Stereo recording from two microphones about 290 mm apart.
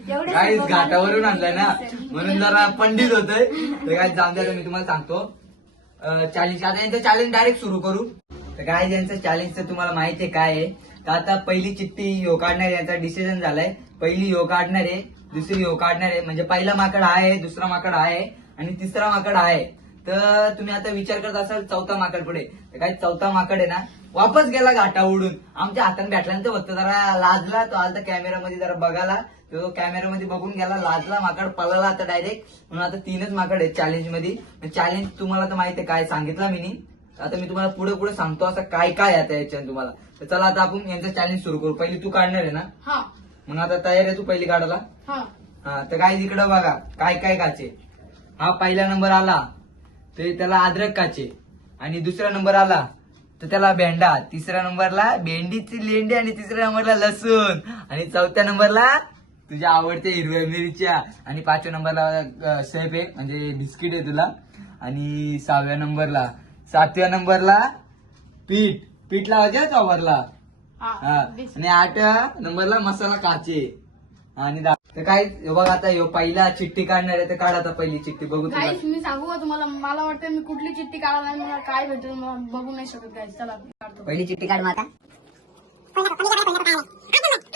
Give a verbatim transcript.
गाईस घाटावरून आणलाय ना म्हणून जरा पंडित होतोय. तर काय जाऊन द्या मी तुम्हाला सांगतो चॅलेंज. आता यांचं चॅलेंज डायरेक्ट सुरू करू. तर काय यांचं चॅलेंजचं तुम्हाला माहिती आहे काय आहे. तर आता पहिली चिठ्ठी यो काढणार यांचा डिसिजन झालाय. पहिली यो काढणार आहे, दुसरी यो काढणार आहे. म्हणजे पहिला माकड हा आहे, दुसरा माकड हा आहे आणि तिसरा माकड हा आहे. तर तुम्ही आता विचार करत असाल चौथा माकड पुढे. तर काय चौथा माकड आहे ना वापस गेला घाटा उडून. आमच्या हाताने भेटल्यानंतर फक्त जरा लाजला. तो आलता कॅमेरामध्ये जरा बघायला. तो कॅमेरामध्ये बघून गेला, लाजला, माकड पळाला आता डायरेक्ट. म्हणून आता तीनच माकड आहेत चॅलेंज मध्ये. चॅलेंज तुम्हाला तर माहिती आहे काय सांगितलं मी. आता मी तुम्हाला पुढे पुढे सांगतो असं काय काय आता याच्यात तुम्हाला. तर चला आता आपण यांचं चॅलेंज सुरू करू. पहिली तू काढणार आहे ना. म्हणून आता तयार आहे तू पहिली काढायला. हा तर काय इकडं बघा काय काय काचे. हा पहिला नंबर आला ते त्याला अद्रक काचे आणि दुसरा नंबर आला तर त्याला भेंडा, तिसऱ्या नंबरला भेंडीची लेंडी आणि तिसऱ्या नंबरला लसूण आणि चौथ्या नंबरला तुझ्या आवडत्या हिरव्या मिरच्या आणि पाचव्या नंबरला सेफ आहे म्हणजे बिस्किट आहे तुला आणि सहाव्या नंबरला सातव्या नंबरला पीठ पीठ लावायच्या चॉवरला आणि आठव्या नंबरला मसाला काचे आणि तर काय बघ आता ह्यो पहिला चिठ्ठी काढणार आहे. तर काढ आता पहिली चिठ्ठी बघू. मी सांगू का तुम्हाला मला वाटतं मी कुठली चिठ्ठी काढायला मला काय भेटेल बघू नाही शकत. चला पहिली चिठ्ठी काढ आता.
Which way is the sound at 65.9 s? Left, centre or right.
Centre.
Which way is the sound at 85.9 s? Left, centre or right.
Centre.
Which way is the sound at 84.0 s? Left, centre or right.
Centre.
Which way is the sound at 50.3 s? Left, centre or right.
Centre.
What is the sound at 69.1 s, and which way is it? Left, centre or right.
A man's voice, centre.